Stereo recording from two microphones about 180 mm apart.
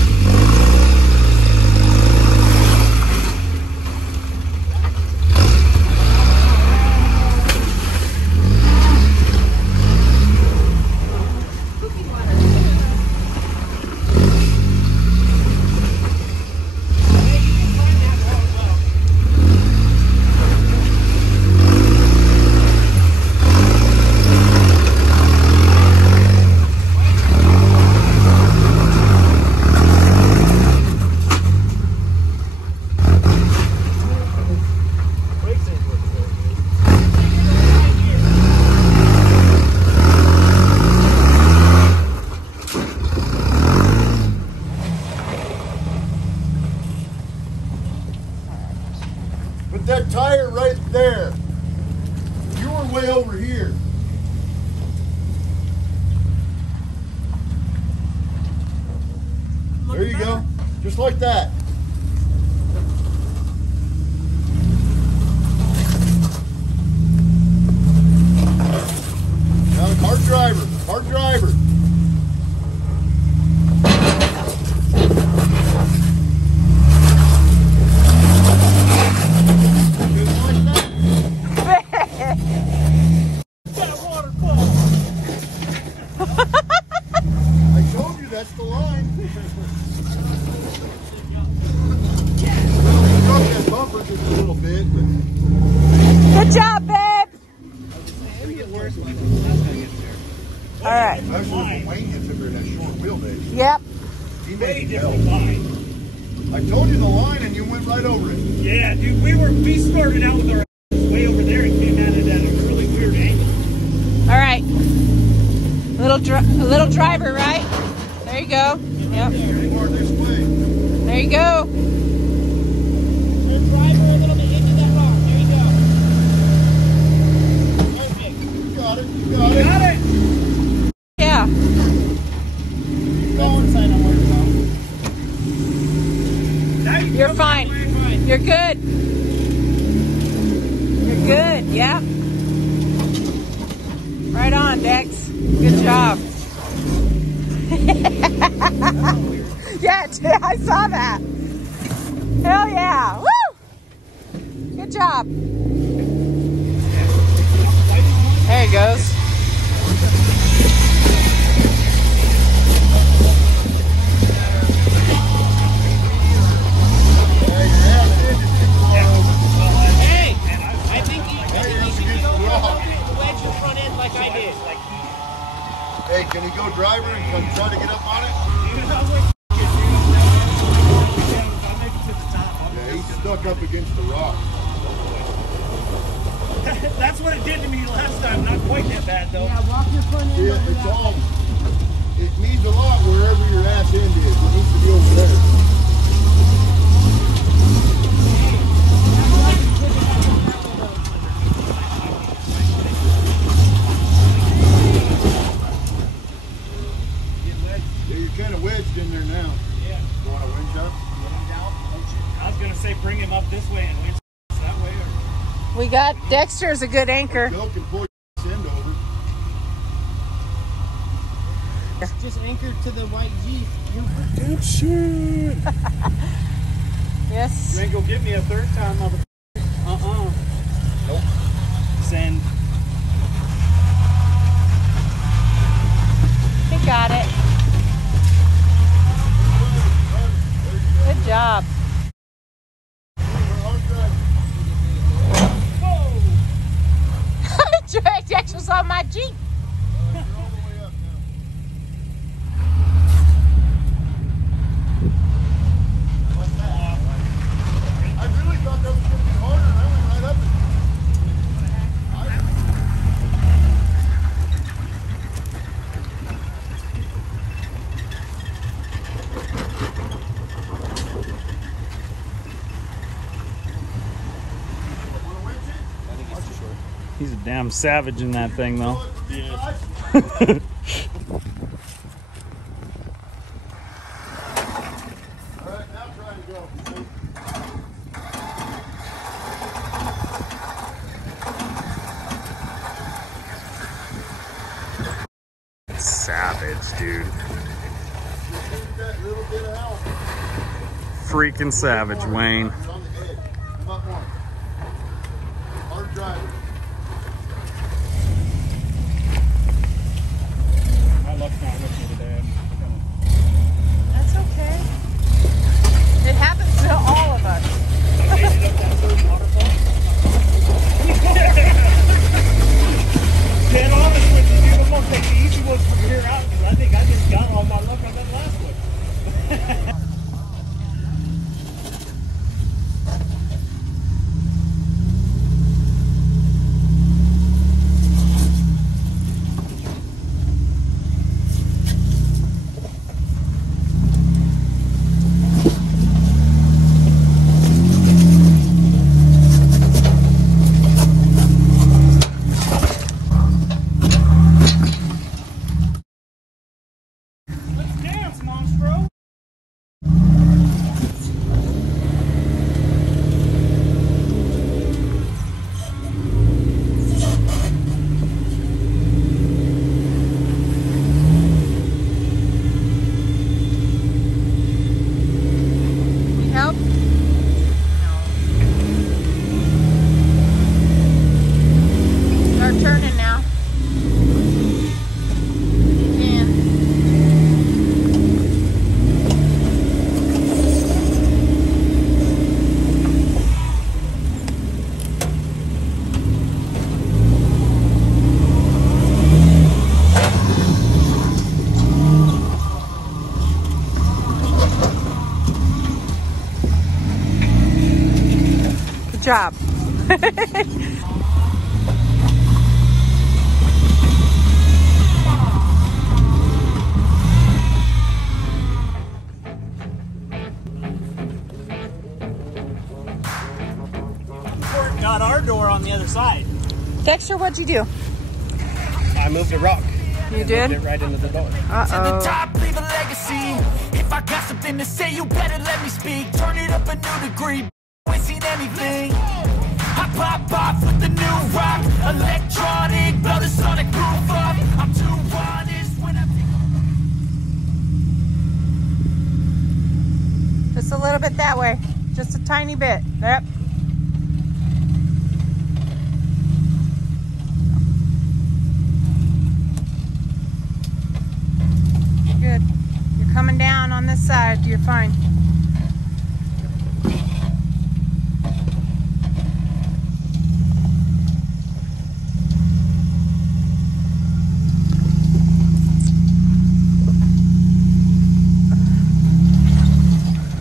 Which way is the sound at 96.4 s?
10° right (ahead or behind).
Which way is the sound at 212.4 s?
75° right (ahead or behind).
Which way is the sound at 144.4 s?
10° left (ahead or behind).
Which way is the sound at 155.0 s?
20° right (ahead or behind).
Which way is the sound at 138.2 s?
10° left (ahead or behind).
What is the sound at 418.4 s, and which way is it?
Music, centre (ahead or behind).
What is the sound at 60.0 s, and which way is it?
Speech, centre (ahead or behind).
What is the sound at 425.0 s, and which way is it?
Vehicle, 30° left (ahead or behind).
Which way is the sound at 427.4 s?
20° right (ahead or behind).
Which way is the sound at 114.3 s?
Centre (ahead or behind).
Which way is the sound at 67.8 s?
Centre (ahead or behind).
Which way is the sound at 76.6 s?
Centre (ahead or behind).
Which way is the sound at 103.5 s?
15° right (ahead or behind).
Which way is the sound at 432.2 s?
Centre (ahead or behind).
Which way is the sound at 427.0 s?
35° right (ahead or behind).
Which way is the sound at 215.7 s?
30° right (ahead or behind).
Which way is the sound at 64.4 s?
Centre (ahead or behind).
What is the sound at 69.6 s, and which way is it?
Vehicle, centre (ahead or behind).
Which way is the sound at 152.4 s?
10° right (ahead or behind).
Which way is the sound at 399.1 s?
Centre (ahead or behind).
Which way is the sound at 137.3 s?
5° left (ahead or behind).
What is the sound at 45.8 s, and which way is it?
Vehicle, centre (ahead or behind).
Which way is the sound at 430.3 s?
10° right (ahead or behind).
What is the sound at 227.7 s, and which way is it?
Speech, 65° right (ahead or behind).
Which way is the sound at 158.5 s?
Centre (ahead or behind).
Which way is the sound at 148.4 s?
15° right (ahead or behind).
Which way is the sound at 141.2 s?
10° left (ahead or behind).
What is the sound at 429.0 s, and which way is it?
Vehicle, 65° right (ahead or behind).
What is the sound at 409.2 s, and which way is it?
Speech, 10° right (ahead or behind).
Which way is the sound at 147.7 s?
5° left (ahead or behind).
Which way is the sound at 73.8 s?
Centre (ahead or behind).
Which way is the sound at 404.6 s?
35° left (ahead or behind).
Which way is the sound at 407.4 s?
65° right (ahead or behind).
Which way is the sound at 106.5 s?
65° right (ahead or behind).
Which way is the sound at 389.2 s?
Centre (ahead or behind).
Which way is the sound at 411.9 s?
Centre (ahead or behind).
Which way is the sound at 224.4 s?
Centre (ahead or behind).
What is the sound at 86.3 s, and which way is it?
Vehicle, 5° right (ahead or behind).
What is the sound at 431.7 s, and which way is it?
Speech, centre (ahead or behind).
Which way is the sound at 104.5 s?
55° right (ahead or behind).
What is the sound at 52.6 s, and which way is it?
Boat, centre (ahead or behind).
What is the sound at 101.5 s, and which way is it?
Vehicle, 45° right (ahead or behind).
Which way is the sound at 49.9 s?
Centre (ahead or behind).